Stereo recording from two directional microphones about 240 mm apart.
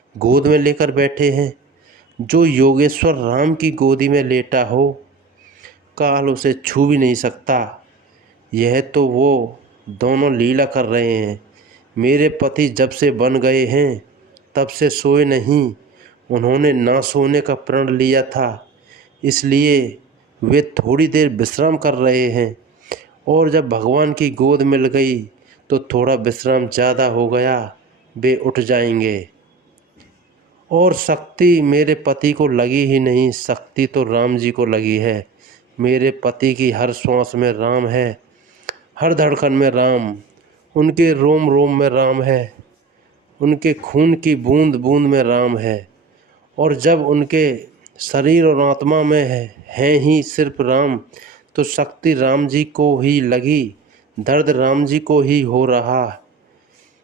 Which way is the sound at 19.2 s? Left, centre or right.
Right.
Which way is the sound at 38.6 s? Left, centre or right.
Right.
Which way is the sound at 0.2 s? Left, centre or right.
Right.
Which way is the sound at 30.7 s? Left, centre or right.
Right.